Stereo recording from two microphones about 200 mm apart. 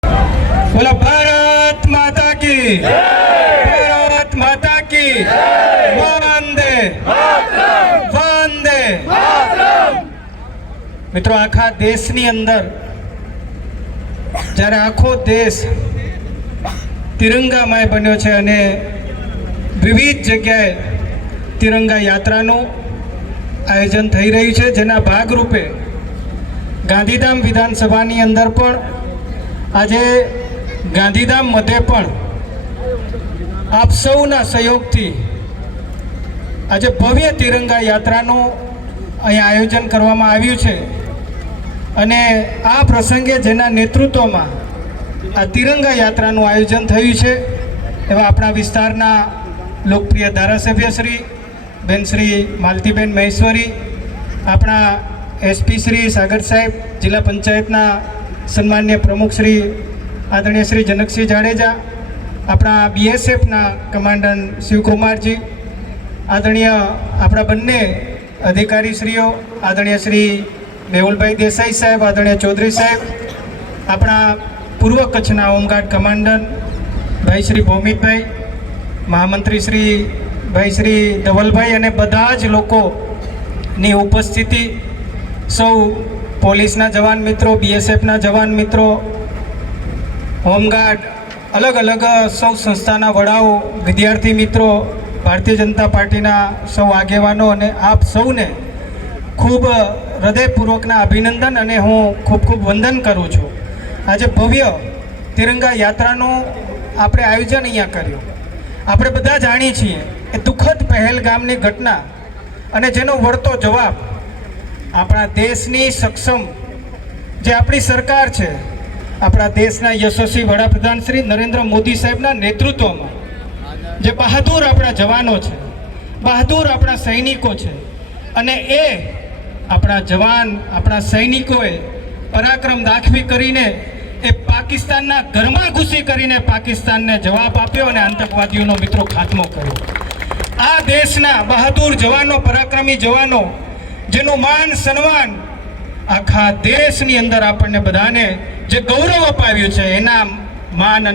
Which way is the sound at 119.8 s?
75° left (ahead or behind).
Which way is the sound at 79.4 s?
90° left.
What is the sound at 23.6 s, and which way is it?
A man's voice, 50° left (ahead or behind).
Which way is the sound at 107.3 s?
90° left.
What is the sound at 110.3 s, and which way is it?
A man's voice, 50° left (ahead or behind).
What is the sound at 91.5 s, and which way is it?
A man's voice, 45° left (ahead or behind).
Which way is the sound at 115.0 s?
50° left (ahead or behind).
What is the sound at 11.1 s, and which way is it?
A man's voice, 55° left (ahead or behind).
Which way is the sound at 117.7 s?
50° left (ahead or behind).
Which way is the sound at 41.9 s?
50° left (ahead or behind).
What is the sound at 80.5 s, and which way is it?
A man's voice, 50° left (ahead or behind).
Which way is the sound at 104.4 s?
50° left (ahead or behind).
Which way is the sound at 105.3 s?
90° left.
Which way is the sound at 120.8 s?
40° left (ahead or behind).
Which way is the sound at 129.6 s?
45° left (ahead or behind).